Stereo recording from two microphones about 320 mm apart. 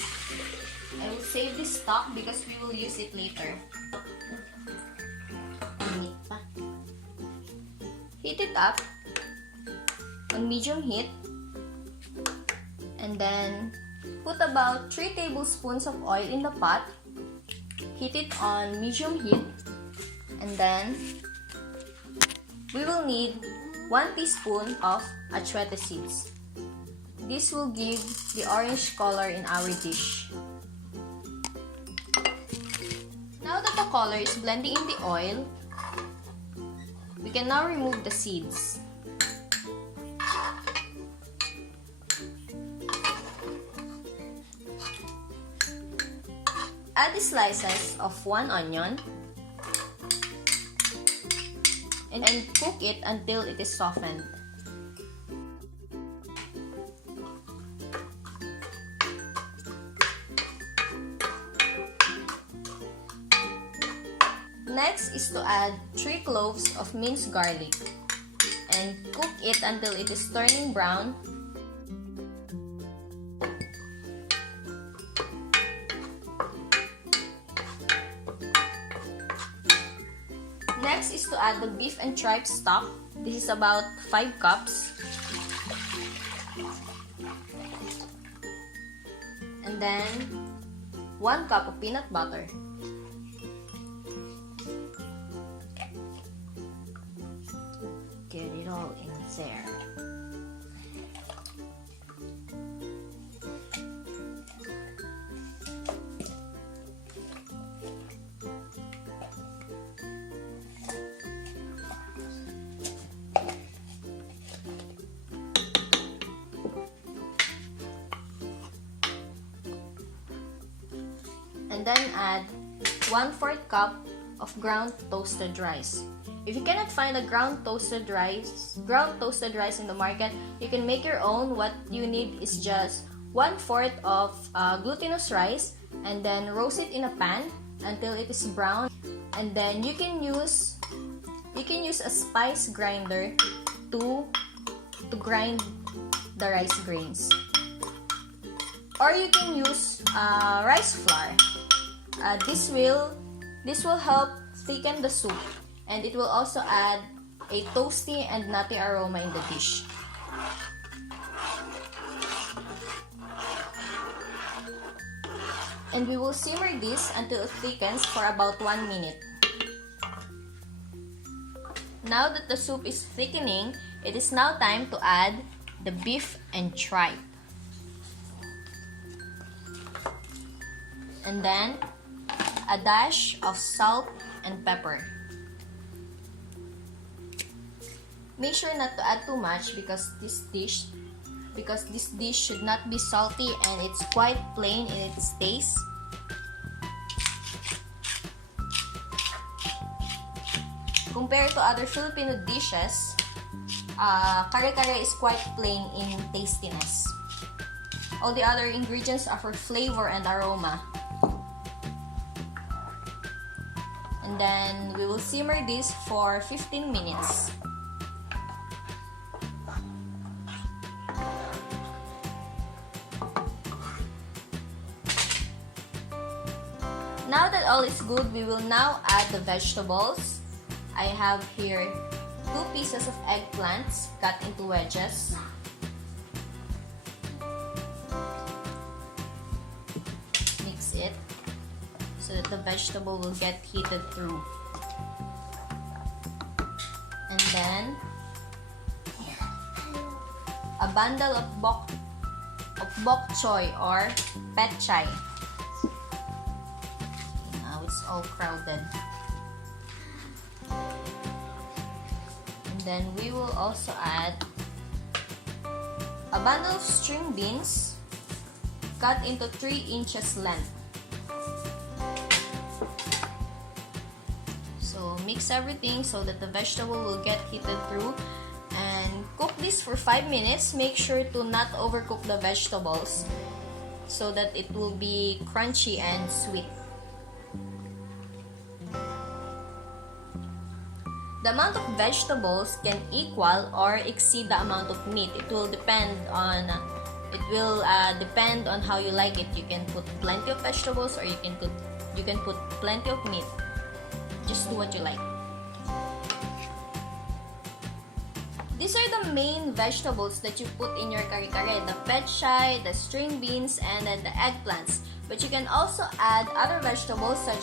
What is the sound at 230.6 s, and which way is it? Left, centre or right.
Speech, centre.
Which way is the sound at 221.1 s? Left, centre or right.
Centre.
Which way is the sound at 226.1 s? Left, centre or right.
Centre.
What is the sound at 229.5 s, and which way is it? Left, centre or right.
Speech, right.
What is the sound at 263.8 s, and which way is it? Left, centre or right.
Speech, centre.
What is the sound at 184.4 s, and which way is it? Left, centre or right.
A woman's voice, centre.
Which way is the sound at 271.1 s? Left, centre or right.
Centre.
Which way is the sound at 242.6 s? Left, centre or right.
Centre.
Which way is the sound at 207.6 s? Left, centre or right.
Centre.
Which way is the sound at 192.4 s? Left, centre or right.
Centre.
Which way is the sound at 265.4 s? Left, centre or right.
Centre.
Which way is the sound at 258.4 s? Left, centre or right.
Centre.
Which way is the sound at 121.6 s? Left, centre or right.
Centre.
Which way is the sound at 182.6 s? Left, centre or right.
Centre.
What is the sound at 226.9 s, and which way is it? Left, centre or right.
Music, centre.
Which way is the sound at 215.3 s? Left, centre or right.
Centre.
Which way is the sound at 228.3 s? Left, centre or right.
Centre.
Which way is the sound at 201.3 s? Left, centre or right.
Centre.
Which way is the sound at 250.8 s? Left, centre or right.
Centre.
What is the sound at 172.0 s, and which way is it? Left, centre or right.
Speech, centre.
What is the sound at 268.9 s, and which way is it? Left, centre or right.
A woman's voice, centre.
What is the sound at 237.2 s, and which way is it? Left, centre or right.
Music, centre.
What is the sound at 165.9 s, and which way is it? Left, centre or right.
Speech, centre.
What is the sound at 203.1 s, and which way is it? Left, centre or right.
Music, centre.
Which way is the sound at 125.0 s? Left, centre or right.
Centre.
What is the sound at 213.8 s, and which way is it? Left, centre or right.
Music, centre.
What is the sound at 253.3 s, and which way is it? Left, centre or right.
Speech, centre.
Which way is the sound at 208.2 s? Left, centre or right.
Centre.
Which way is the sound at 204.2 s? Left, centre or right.
Centre.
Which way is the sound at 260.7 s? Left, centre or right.
Centre.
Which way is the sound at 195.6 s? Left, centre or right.
Centre.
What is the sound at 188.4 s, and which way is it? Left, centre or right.
A woman's voice, centre.